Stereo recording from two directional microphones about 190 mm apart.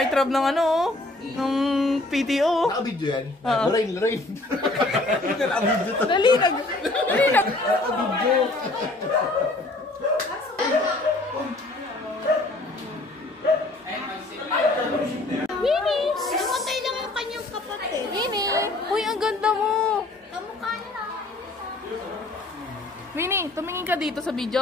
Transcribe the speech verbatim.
Trap ng ano, ng P T O. Naka-video yan? Uh-huh. Lorraine, Lorraine. Naka-video to. Dali, nag... Dali, nag... Naka-video. Winnie! Namatay lang yung kanyang kapatid. Winnie! Uy, ang ganda mo! Kamukha niya na. Winnie, tumingin ka dito sa video.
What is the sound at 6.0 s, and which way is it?
Speech, 25° left (ahead or behind).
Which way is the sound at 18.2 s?
20° right (ahead or behind).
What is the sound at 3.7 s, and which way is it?
Speech, 15° left (ahead or behind).